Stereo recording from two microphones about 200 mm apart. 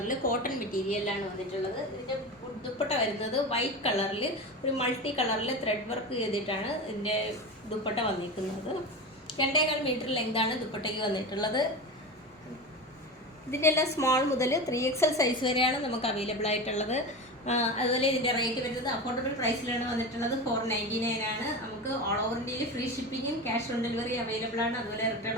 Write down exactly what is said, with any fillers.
Cotton മെറ്റീരിയലാണ് വന്നിട്ടുള്ളത്. ഇതിൻ്റെ ദുപ്പട്ട വരുന്നത് വൈറ്റ് കളറിൽ ഒരു മൾട്ടി കളറിൽ ത്രെഡ് വർക്ക് ചെയ്തിട്ടാണ് ഇതിൻ്റെ ദുപ്പട്ട വന്നിരിക്കുന്നത്. രണ്ടേകാൽ മീറ്റർ ലെങ്താണ് ദുപ്പട്ടയ്ക്ക് വന്നിട്ടുള്ളത്. ഇതിൻ്റെ എല്ലാം സ്മോൾ മുതൽ ത്രീ എക്സ് എൽ സൈസ് വരെയാണ് നമുക്ക് അവൈലബിൾ ആയിട്ടുള്ളത്. അതുപോലെ ഇതിൻ്റെ റേറ്റ് വരുന്നത് അഫോർഡബിൾ പ്രൈസിലാണ് വന്നിട്ടുള്ളത്. ഫോർ നയൻറ്റി നയൻ ആണ്. നമുക്ക് ഓൾ ഓവർ ഇന്ത്യയിൽ free ഷിപ്പിങ്ങും cash on delivery available ആണ്. അതുപോലെ റിട്ടേൺ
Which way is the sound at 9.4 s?
25° left (ahead or behind).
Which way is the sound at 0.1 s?
40° left (ahead or behind).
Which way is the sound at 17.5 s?
30° left (ahead or behind).